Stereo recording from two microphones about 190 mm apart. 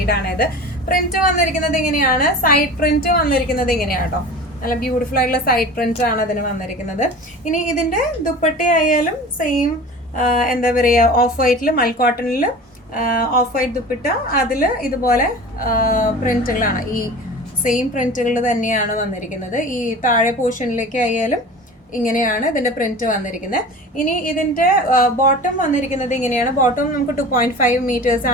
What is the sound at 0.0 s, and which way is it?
A woman's voice, 55° left (ahead or behind).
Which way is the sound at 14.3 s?
50° left (ahead or behind).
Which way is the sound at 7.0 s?
40° left (ahead or behind).